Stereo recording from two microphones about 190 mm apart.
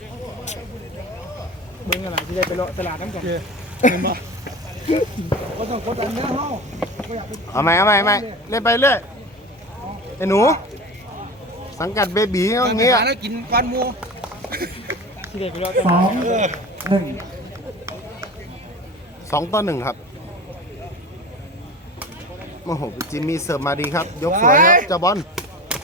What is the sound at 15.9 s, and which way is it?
Speech, 40° right (ahead or behind).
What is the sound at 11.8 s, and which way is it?
A man's voice, 15° left (ahead or behind).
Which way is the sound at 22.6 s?
15° left (ahead or behind).